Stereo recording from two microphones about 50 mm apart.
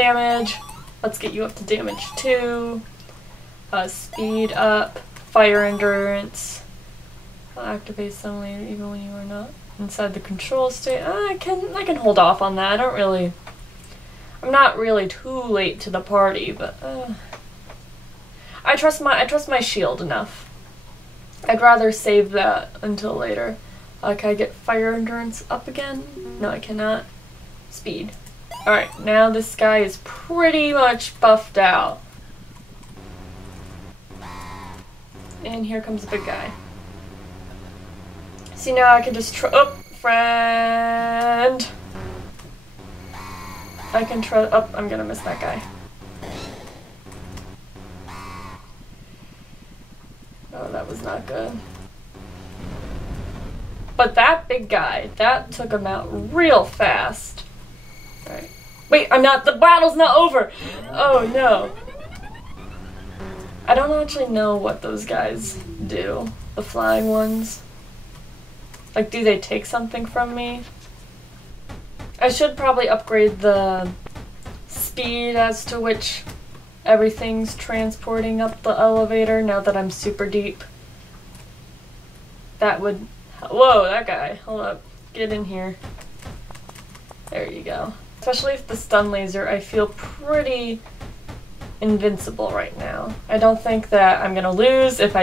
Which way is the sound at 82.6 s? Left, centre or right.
Centre.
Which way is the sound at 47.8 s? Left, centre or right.
Centre.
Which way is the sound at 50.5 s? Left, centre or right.
Centre.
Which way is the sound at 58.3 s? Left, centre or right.
Centre.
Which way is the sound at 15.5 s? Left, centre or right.
Centre.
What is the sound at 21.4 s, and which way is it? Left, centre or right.
Speech, centre.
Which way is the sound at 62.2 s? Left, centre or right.
Centre.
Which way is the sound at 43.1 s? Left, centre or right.
Centre.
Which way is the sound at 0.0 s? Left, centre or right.
Centre.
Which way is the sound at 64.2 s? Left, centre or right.
Centre.